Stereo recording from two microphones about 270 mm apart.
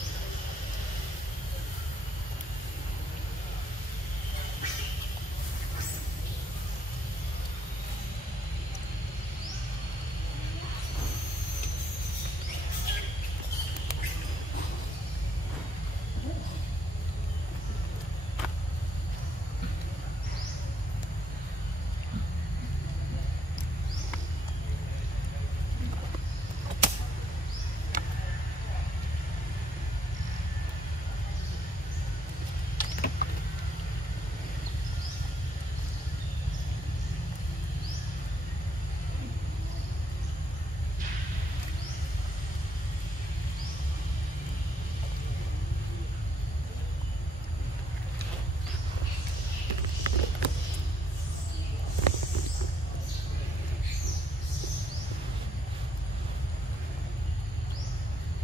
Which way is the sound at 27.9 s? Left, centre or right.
Right.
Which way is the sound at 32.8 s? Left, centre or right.
Left.